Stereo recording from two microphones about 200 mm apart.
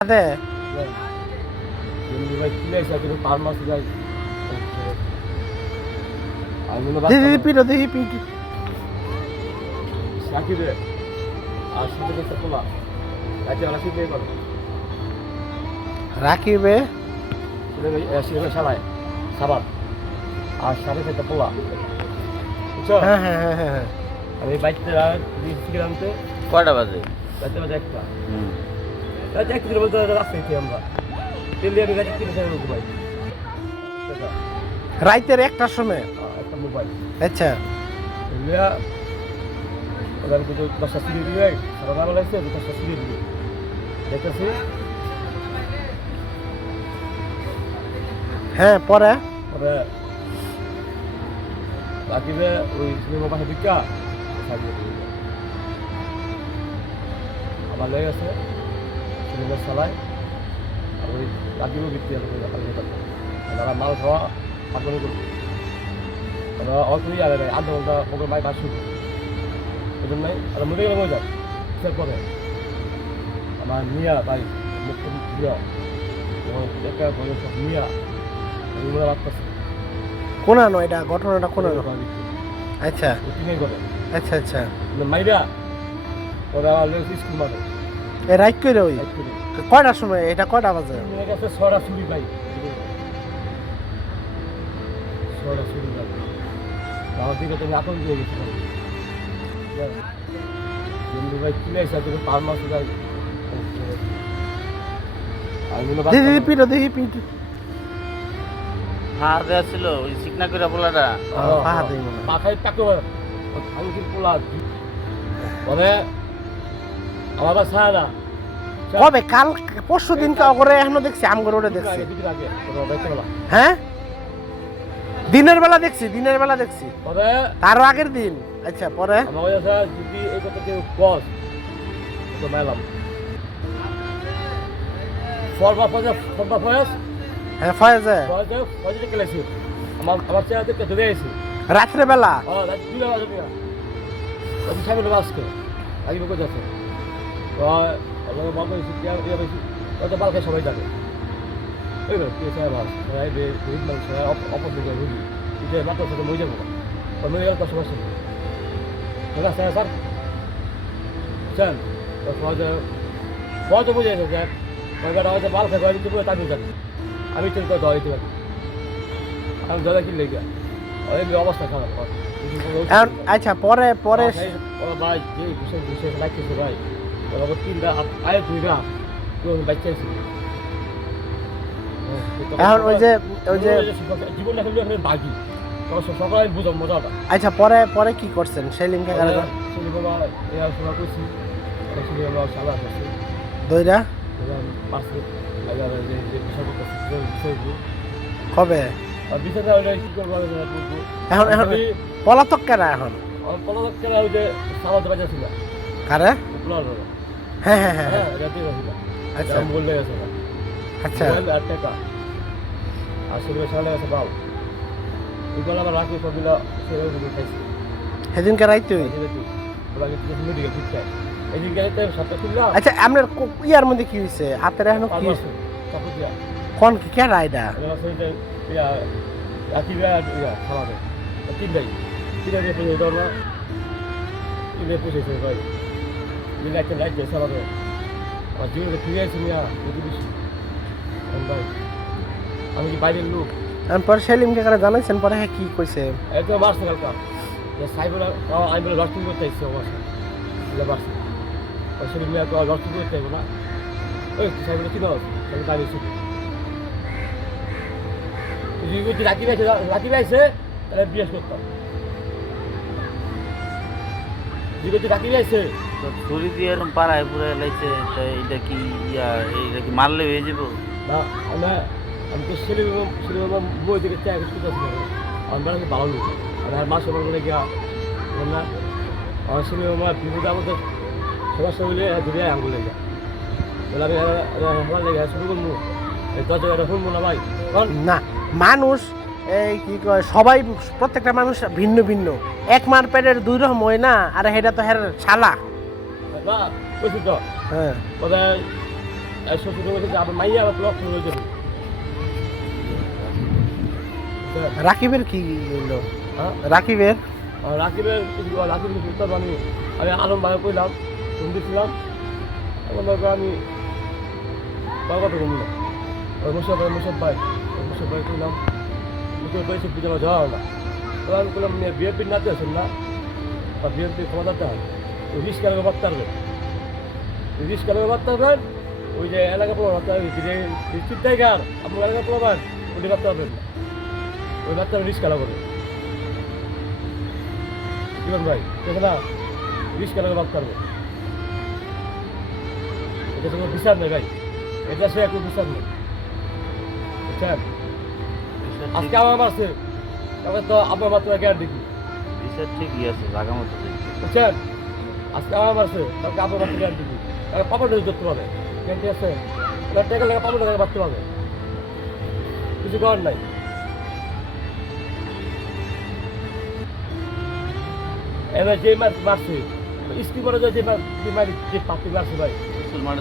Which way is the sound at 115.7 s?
20° right (ahead or behind).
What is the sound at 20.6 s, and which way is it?
Speech, centre (ahead or behind).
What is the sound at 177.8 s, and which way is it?
Speech, 15° right (ahead or behind).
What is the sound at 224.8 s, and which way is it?
Speech, 10° right (ahead or behind).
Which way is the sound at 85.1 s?
20° right (ahead or behind).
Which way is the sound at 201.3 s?
Centre (ahead or behind).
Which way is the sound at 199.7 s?
25° right (ahead or behind).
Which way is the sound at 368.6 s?
15° right (ahead or behind).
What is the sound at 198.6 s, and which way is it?
Speech, centre (ahead or behind).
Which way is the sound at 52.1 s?
15° right (ahead or behind).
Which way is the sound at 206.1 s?
Centre (ahead or behind).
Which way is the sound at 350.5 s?
20° right (ahead or behind).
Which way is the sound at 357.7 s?
20° right (ahead or behind).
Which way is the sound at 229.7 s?
25° right (ahead or behind).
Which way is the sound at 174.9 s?
20° right (ahead or behind).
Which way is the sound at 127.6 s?
Centre (ahead or behind).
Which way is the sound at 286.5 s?
20° right (ahead or behind).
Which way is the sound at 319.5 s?
20° right (ahead or behind).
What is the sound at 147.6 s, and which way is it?
Speech, 20° right (ahead or behind).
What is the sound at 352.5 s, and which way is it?
Speech, centre (ahead or behind).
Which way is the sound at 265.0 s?
25° right (ahead or behind).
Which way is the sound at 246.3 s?
25° right (ahead or behind).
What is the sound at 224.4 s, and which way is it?
Speech, centre (ahead or behind).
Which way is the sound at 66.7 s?
20° right (ahead or behind).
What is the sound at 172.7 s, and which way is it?
Speech, centre (ahead or behind).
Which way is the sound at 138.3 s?
20° right (ahead or behind).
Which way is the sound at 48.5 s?
Centre (ahead or behind).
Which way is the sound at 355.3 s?
20° right (ahead or behind).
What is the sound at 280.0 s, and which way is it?
Speech, 20° right (ahead or behind).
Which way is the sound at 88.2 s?
5° right (ahead or behind).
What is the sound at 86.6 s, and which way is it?
Speech, 20° right (ahead or behind).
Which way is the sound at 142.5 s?
20° right (ahead or behind).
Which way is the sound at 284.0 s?
20° right (ahead or behind).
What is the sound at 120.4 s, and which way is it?
A man's voice, 5° right (ahead or behind).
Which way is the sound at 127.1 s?
20° right (ahead or behind).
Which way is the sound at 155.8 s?
15° right (ahead or behind).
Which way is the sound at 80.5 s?
5° right (ahead or behind).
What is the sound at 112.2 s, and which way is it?
Speech, 25° right (ahead or behind).